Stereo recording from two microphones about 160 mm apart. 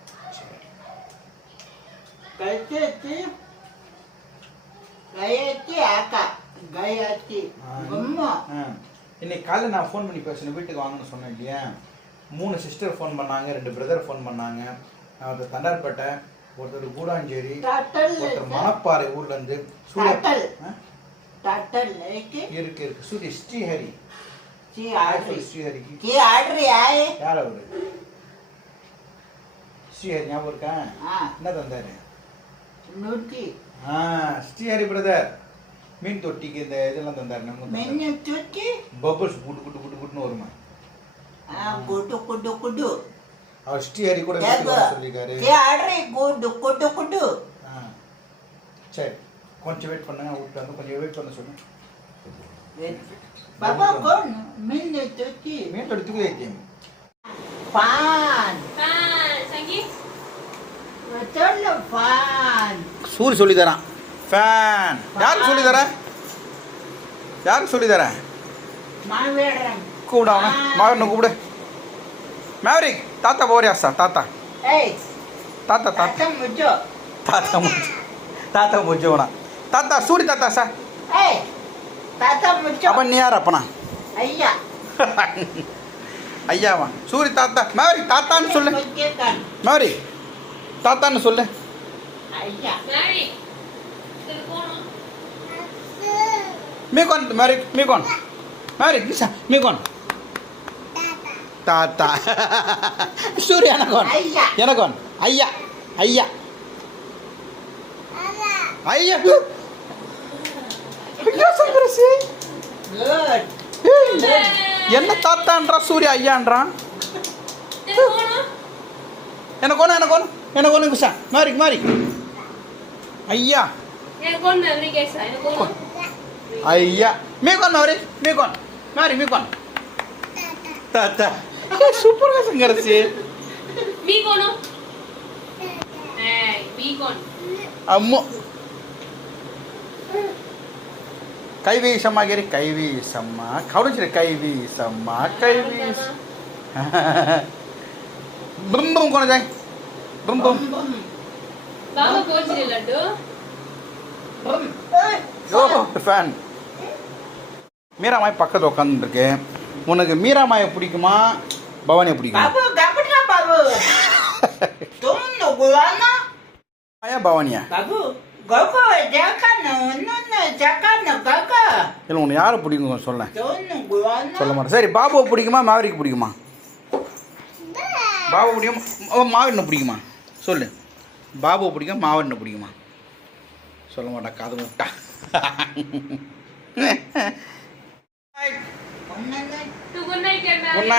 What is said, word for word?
കഴിച്ചേച്ച് கயச்சி ஆக்கா கயாச்சி அம்மா இன்னைக்கு காலையில் நான் ஃபோன் பண்ணி பேசினேன், வீட்டுக்கு வாங்கன்னு சொன்னேன் இல்லையா. மூணு சிஸ்டர் ஃபோன் பண்ணாங்க, ரெண்டு பிரதர் ஃபோன் பண்ணாங்க. ஒருத்தர் தண்டார்பேட்டை, ஒருத்தர் கூடாஞ்சேரி, ஒருத்தர் மணப்பாறை ஊர்லேருந்து. இருக்கு இருக்கு சூரிய ஸ்ரீஹரி ஸ்ரீஹரிக்கு யார் அவரு? ஸ்ரீஹரி ஞாபகம் இருக்கா? என்ன தந்தாரு? ஸ்ரீஹரி பிரதர் மீன் தொட்டிக்கு இந்த இதெல்லாம் தந்தாரு. பபுள்ஸ் குட்டு குட்டு குட்டு குட்டுன்னு வருமா? குட்டு குட்டு குட்டு அவர் ஸ்ரீஹரி கூட சொல்லிருக்காரு. சரி கொஞ்சம் வெயிட் பண்ணுங்க, வீட்டுல வந்து கொஞ்சம் வெயிட் பண்ண சொல்லுங்க. பாபா கோன் மீன் தொட்டி மீன் தொட்டி தூக்கி வைத்தேன். பான் பான் சங்கி வச்சல பான் சூரி சொல்லி தரான். ஃபேன் யாருக்கு சொல்லி தர? யாருக்கு சொல்லி தர? மாவேரன் கூப்பிட அவனை. மாவேரனை கூப்பிடு. மேவரிக் தாத்தா போறியாசா? தாத்தா ஏய் தாத்தா தாத்தா முஜோ தாத்தா முஜோ தாத்தா முஜோனா தாத்தா சூரி தாத்தா சா ஏய் தாத்தா முஜோ அப்ப நீ யார் அப்பனா? ஐயா ஐயாவா? சூரி தாத்தா. மேவரிக் தாத்தான்னு சொல்லு. மேவரிக் தாத்தான்னு சொல்லு. ஐயா மேவரிக் मी कौन? मैरिक मी कौन? मैरिक किसा मी कौन? ताता सूर्य याना कौन? याना कौन? अय्या अय्या अय्या क्या संगर से गुड என்ன தாத்தா என்றா சூர்யா ஐயா என்றா? என்ன கோன என்ன கோன என்ன கோன குசா मैरिक मैरिक ஐயா என்ன கோन मैरिक कैसा என்ன கோन ஐயா मी कौन मैरिक मी कौन मैरिक मी कौन ताता सुपर का सिंगर से मी कौन ए मी कौन अम्मो कैवीसम्मा गिरी कैवीसम्मा खावडुचिरे कैवीसम्मा कैवीस बम बम कोण जाय बम बम बाबा कोचिरे लड्डू बम यो फैन மீரா மாய் பக்கத்துல உட்காந்துருக்கேன். உனக்கு மீரா மாயை பிடிக்குமா பவானியை பிடிக்குமா? மாயா பவானியா? இல்லை உனக்கு யாரை பிடிக்கும் சொல்ல சொல்ல மாட்டேன். சரி பாபுவை பிடிக்குமா மாவரிக்கு பிடிக்குமா? பாபு பிடிக்குமா மாவரினை பிடிக்குமா? சொல்லு. பாபுவை பிடிக்கும் மாவரினை பிடிக்குமா? சொல்ல மாட்டா காது முட்டா. Good night.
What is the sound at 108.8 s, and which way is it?
Speech, 25° right (ahead or behind).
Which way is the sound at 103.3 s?
35° right (ahead or behind).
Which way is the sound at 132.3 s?
15° right (ahead or behind).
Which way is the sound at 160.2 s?
35° right (ahead or behind).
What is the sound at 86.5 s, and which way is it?
A man's voice, centre (ahead or behind).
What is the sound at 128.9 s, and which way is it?
A man's voice, 15° right (ahead or behind).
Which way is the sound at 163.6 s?
45° right (ahead or behind).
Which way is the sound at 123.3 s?
25° right (ahead or behind).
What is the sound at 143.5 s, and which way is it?
Speech, 15° right (ahead or behind).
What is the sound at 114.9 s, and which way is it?
A man's voice, 20° right (ahead or behind).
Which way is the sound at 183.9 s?
Centre (ahead or behind).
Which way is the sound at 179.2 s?
10° right (ahead or behind).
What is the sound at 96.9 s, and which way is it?
A man's voice, 20° right (ahead or behind).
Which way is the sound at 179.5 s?
25° right (ahead or behind).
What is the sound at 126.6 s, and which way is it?
A man's voice, 30° right (ahead or behind).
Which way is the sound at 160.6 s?
50° right (ahead or behind).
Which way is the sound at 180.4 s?
Centre (ahead or behind).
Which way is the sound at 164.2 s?
25° right (ahead or behind).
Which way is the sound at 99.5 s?
45° right (ahead or behind).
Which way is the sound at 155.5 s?
15° right (ahead or behind).